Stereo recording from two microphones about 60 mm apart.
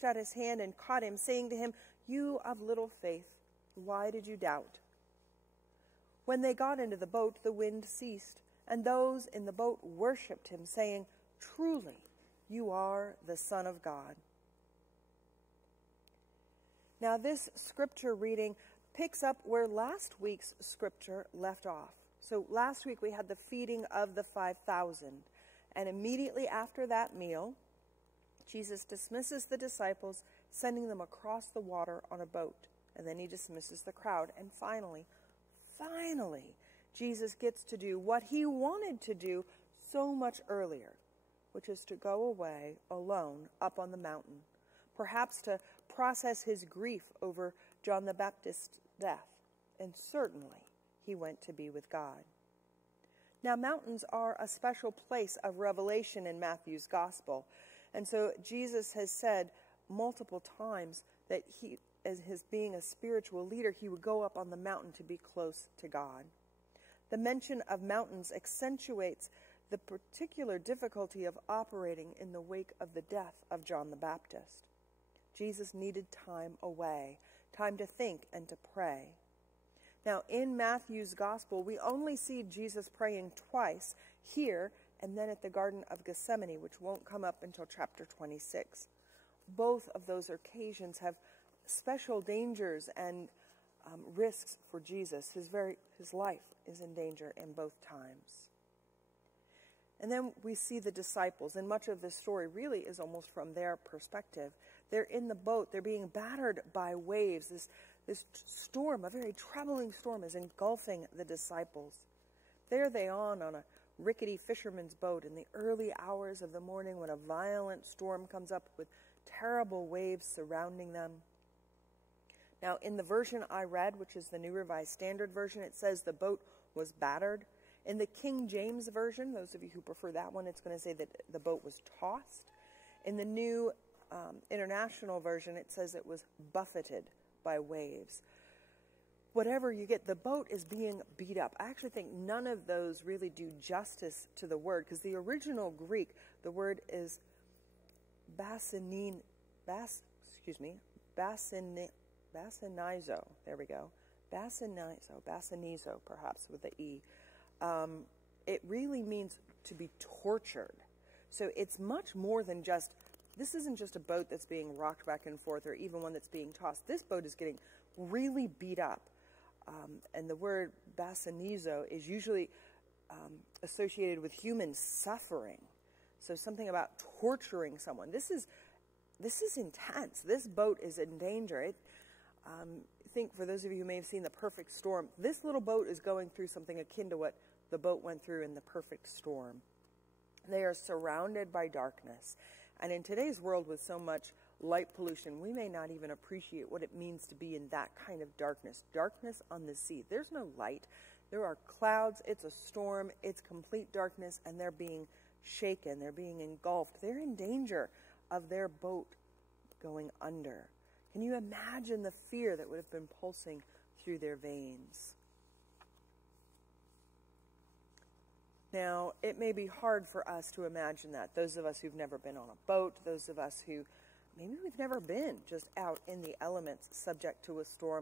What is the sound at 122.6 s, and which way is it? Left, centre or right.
Speech, right.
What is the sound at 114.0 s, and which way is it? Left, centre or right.
Speech, right.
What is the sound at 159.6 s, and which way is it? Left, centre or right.
Speech, right.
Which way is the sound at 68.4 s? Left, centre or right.
Right.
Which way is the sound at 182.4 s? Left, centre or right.
Right.